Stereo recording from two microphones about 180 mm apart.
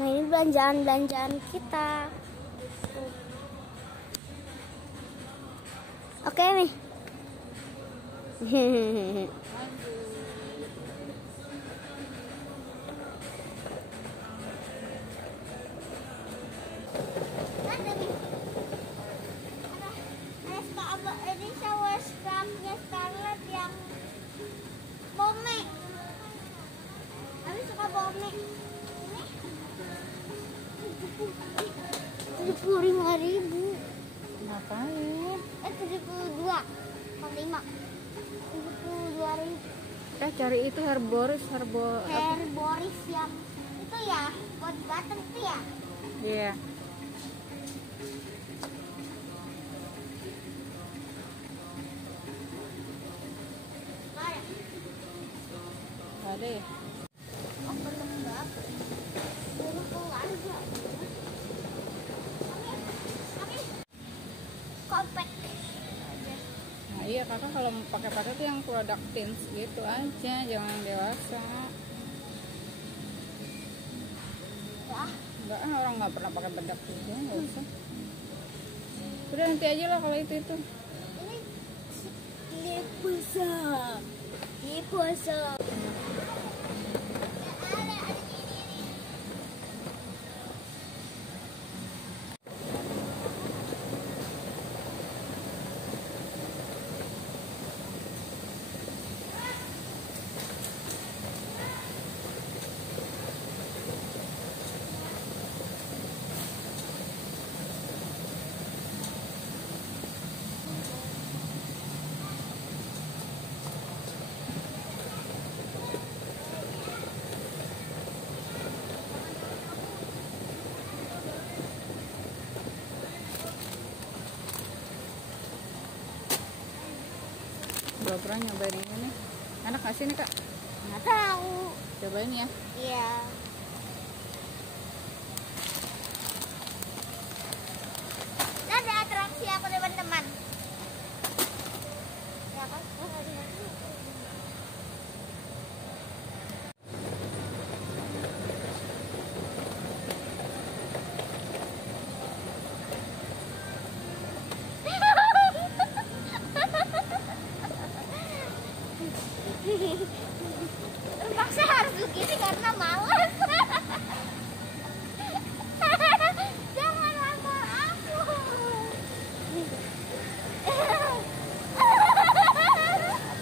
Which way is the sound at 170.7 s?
10° right (ahead or behind).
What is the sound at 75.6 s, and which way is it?
Speech, 40° right (ahead or behind).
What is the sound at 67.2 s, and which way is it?
Speech, 40° right (ahead or behind).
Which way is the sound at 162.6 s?
5° right (ahead or behind).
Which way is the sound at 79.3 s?
40° right (ahead or behind).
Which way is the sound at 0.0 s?
20° left (ahead or behind).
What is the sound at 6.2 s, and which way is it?
Speech, 15° left (ahead or behind).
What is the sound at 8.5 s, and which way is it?
A woman's voice, 10° left (ahead or behind).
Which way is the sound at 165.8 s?
5° right (ahead or behind).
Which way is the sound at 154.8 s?
5° right (ahead or behind).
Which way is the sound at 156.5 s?
5° right (ahead or behind).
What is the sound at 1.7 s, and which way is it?
Speech, 5° left (ahead or behind).